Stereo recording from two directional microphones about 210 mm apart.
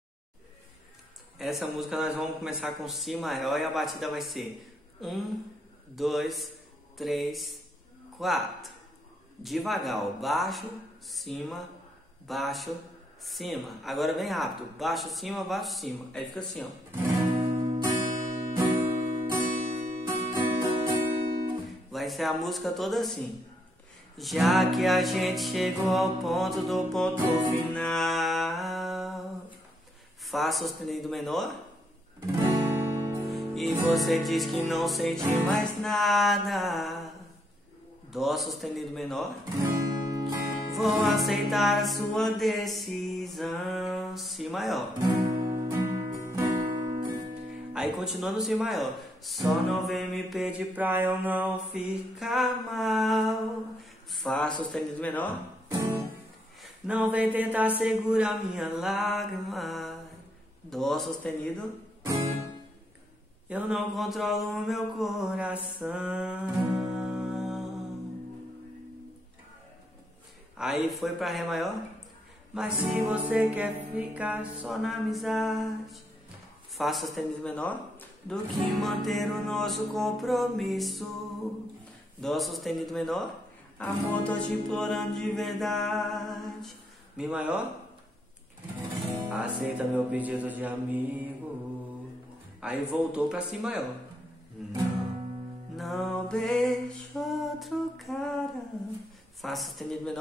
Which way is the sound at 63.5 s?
5° right (ahead or behind).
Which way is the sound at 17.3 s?
25° right (ahead or behind).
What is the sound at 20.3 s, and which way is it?
Music, 20° right (ahead or behind).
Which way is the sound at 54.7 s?
5° left (ahead or behind).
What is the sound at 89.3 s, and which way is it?
Music, 5° right (ahead or behind).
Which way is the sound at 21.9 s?
Centre (ahead or behind).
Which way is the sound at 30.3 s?
Centre (ahead or behind).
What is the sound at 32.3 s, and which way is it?
Guitar, 15° right (ahead or behind).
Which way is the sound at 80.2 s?
Centre (ahead or behind).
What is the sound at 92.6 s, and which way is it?
Music, 5° right (ahead or behind).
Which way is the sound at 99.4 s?
Centre (ahead or behind).